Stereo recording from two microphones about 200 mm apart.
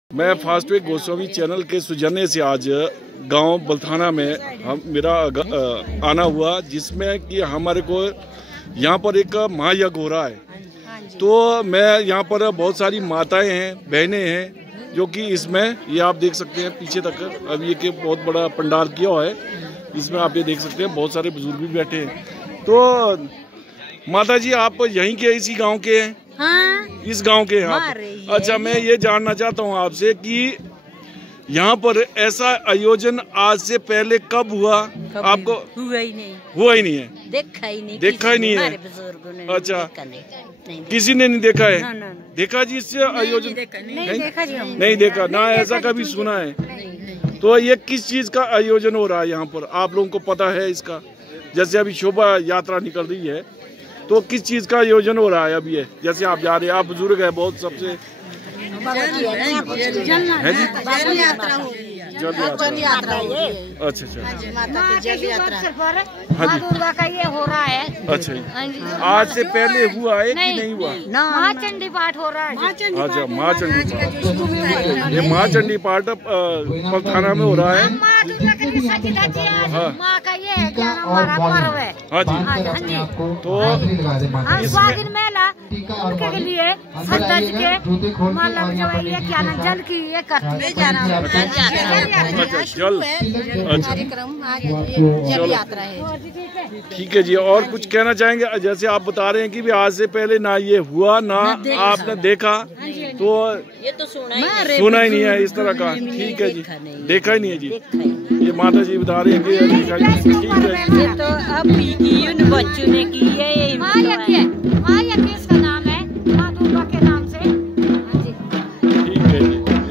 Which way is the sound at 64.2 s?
40° right (ahead or behind).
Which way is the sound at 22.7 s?
15° right (ahead or behind).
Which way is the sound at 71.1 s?
15° left (ahead or behind).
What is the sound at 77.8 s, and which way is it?
Speech, 40° left (ahead or behind).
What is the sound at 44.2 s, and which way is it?
A woman's voice, 10° right (ahead or behind).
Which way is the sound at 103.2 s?
5° left (ahead or behind).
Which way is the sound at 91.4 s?
5° right (ahead or behind).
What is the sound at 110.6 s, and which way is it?
Speech, 10° right (ahead or behind).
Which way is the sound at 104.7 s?
5° left (ahead or behind).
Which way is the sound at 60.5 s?
55° right (ahead or behind).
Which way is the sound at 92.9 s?
35° right (ahead or behind).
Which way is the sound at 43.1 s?
60° right (ahead or behind).